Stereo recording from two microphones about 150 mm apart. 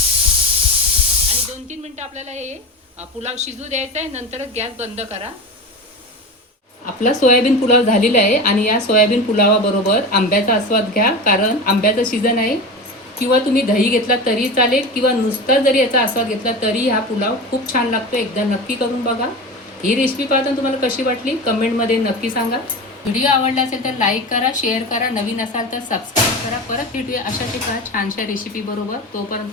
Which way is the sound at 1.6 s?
50° right (ahead or behind).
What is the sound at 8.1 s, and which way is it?
A woman's voice, 70° left (ahead or behind).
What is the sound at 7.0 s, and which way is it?
Speech, 60° left (ahead or behind).